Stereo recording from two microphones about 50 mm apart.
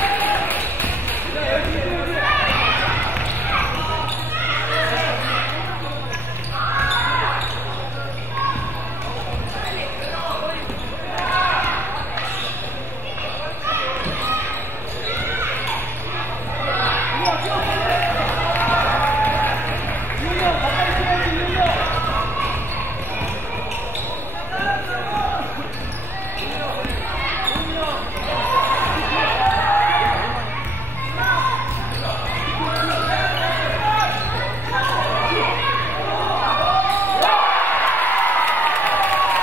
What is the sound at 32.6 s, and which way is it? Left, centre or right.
Music, left.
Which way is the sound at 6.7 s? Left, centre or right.
Right.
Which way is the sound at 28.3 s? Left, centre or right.
Left.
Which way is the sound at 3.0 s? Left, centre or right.
Left.